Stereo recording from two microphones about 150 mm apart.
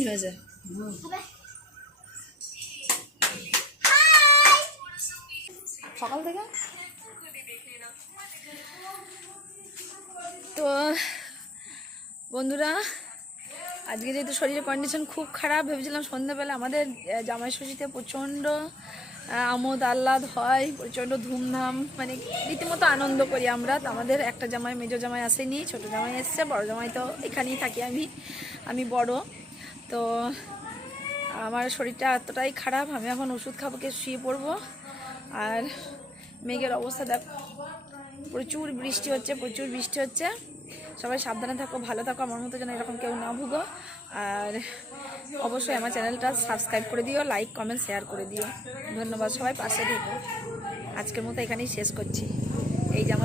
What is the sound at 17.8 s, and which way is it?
Speech, centre (ahead or behind).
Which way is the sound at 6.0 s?
20° right (ahead or behind).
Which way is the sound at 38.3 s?
Centre (ahead or behind).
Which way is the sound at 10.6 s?
Centre (ahead or behind).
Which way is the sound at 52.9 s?
10° right (ahead or behind).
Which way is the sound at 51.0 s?
5° right (ahead or behind).